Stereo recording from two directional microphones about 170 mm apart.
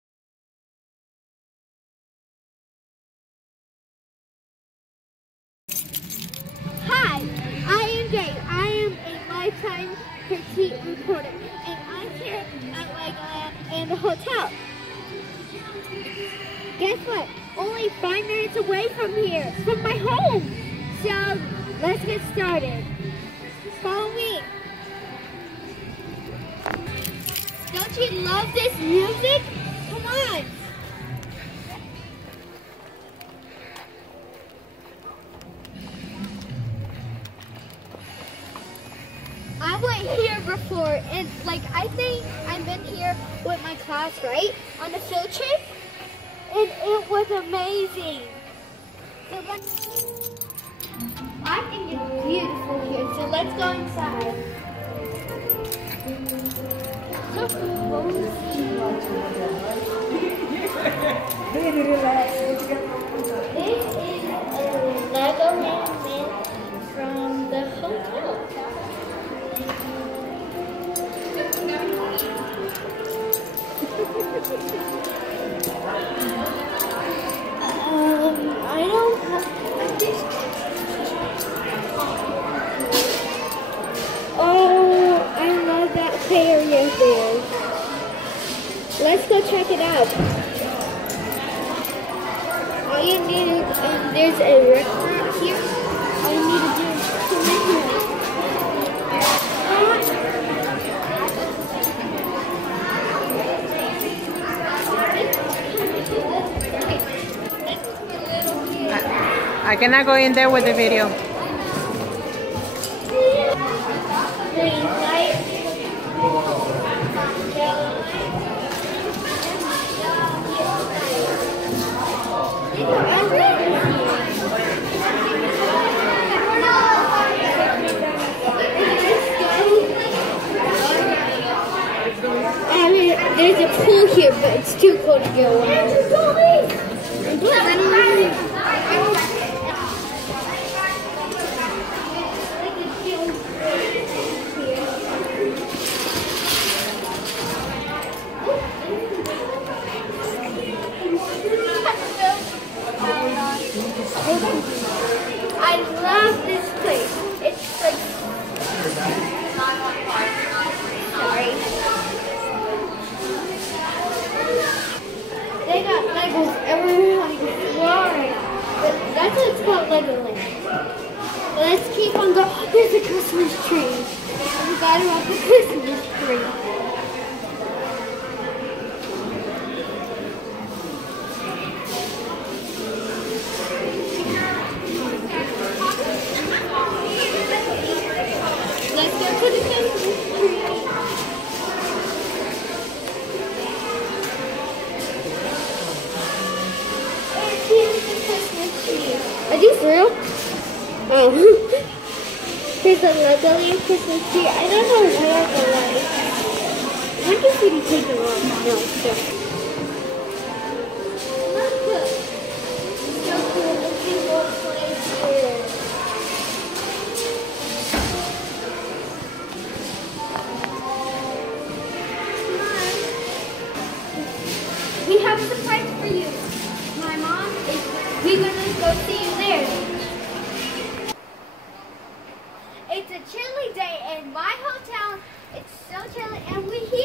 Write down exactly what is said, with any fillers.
Hi, I am Jade. I am a Lifetime petite reporter, and I'm here at Legoland in the hotel. Guess what? Only five minutes away from here, from my home. So let's get started. Follow me. Don't you love this music? Come on. I went here before, and like I think I've been here with my class, right? On a field trip, and it was amazing. So let's, I think it's beautiful here, so let's go inside. So cozy. Baby, relax. This is a Legoland mint from the hotel. um, I don't have. I think. Oh, I love that area there. Let's go check it out. All you need is um, there's a restaurant here. All you need to do is come in here. I cannot go in there with the video. I mean, there's a pool here, but it's too cold to go in. I love this place. It's like sorry. They got Legos everywhere on the floor. But that's what it's called, Legoland. Let's keep on going. Oh, there's a Christmas tree. We gotta walk the Christmas tree. Are these real? Oh. There's a Legoland Christmas tree. I don't know where the light. I wonder if we can take it off. No, sure. Look. So cool. Let's see what place here. Come on. We have a surprise for you. My mom is, we're going to go see you there. It's a chilly day in my hotel. It's so chilly and we here.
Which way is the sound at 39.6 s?
5° right (ahead or behind).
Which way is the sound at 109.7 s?
5° left (ahead or behind).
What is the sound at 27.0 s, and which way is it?
Keys jangling, 50° left (ahead or behind).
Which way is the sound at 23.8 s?
10° left (ahead or behind).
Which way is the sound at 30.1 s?
Centre (ahead or behind).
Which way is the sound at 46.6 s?
10° right (ahead or behind).